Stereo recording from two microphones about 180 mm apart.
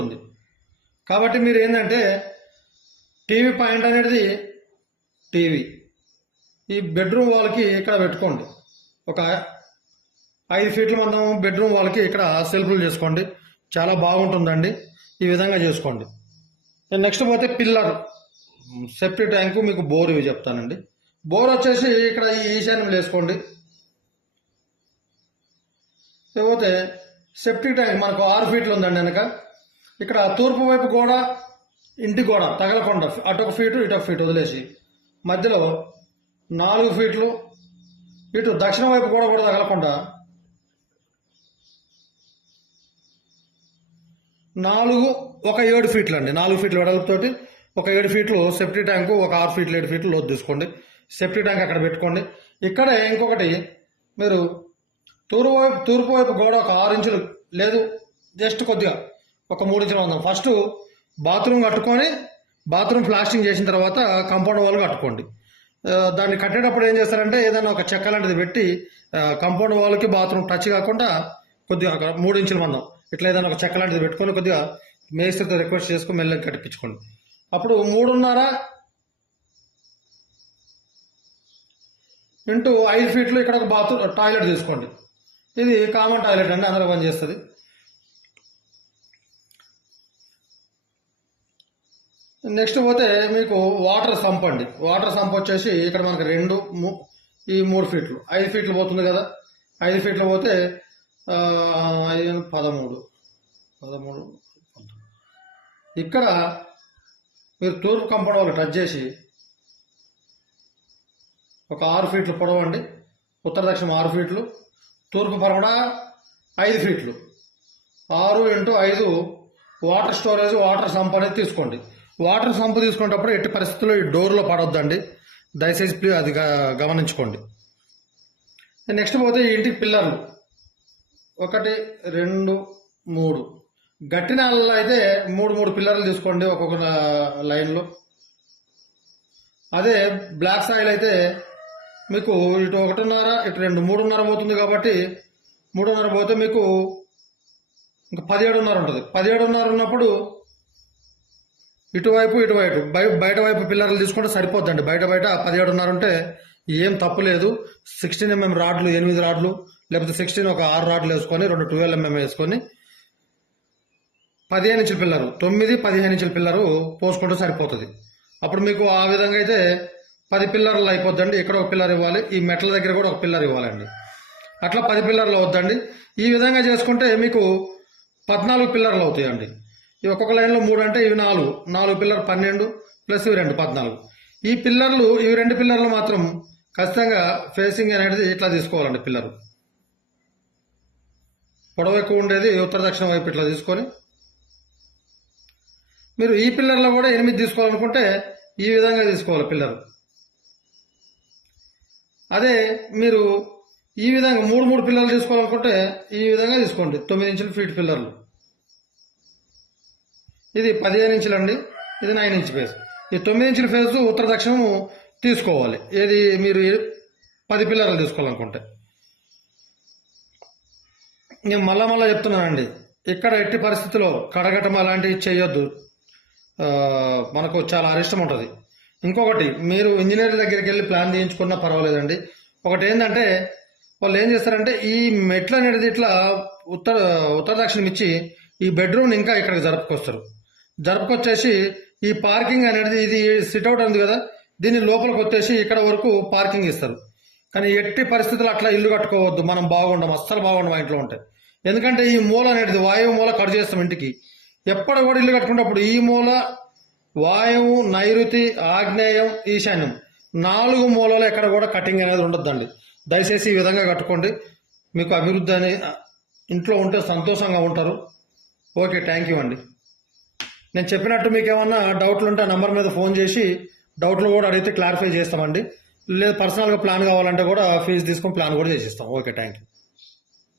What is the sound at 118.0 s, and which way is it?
A man's voice, 70° right (ahead or behind).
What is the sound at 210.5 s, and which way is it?
A man's voice, 75° right (ahead or behind).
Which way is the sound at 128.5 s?
75° right (ahead or behind).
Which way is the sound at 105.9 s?
65° right (ahead or behind).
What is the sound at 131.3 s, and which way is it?
A man's voice, 70° right (ahead or behind).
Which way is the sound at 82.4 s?
70° right (ahead or behind).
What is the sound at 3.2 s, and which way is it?
A man's voice, 75° right (ahead or behind).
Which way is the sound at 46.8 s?
55° right (ahead or behind).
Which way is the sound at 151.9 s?
75° right (ahead or behind).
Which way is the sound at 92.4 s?
75° right (ahead or behind).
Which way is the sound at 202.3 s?
75° right (ahead or behind).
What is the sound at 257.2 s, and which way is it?
A man's voice, 75° right (ahead or behind).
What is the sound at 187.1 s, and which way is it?
A man's voice, 75° right (ahead or behind).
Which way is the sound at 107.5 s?
65° right (ahead or behind).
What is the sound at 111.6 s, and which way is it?
A man's voice, 65° right (ahead or behind).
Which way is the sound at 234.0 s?
75° right (ahead or behind).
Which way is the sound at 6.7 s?
75° right (ahead or behind).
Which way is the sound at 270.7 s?
65° right (ahead or behind).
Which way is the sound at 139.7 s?
75° right (ahead or behind).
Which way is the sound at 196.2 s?
75° right (ahead or behind).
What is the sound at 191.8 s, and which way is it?
A man's voice, 75° right (ahead or behind).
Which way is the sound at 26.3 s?
70° right (ahead or behind).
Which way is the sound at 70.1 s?
65° right (ahead or behind).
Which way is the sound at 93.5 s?
70° right (ahead or behind).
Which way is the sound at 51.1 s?
70° right (ahead or behind).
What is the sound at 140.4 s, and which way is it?
A man's voice, 75° right (ahead or behind).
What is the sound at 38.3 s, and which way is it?
Speech, 70° right (ahead or behind).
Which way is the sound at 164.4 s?
70° right (ahead or behind).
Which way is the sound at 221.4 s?
65° right (ahead or behind).